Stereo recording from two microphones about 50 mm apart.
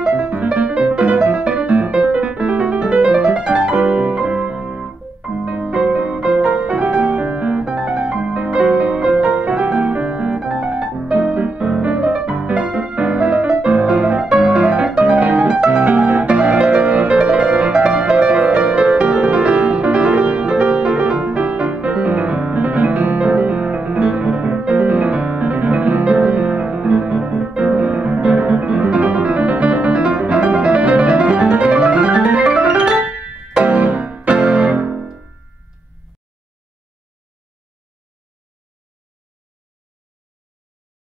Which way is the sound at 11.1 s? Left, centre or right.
Right.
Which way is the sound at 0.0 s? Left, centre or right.
Right.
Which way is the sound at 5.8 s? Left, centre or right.
Right.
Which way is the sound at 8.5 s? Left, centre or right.
Right.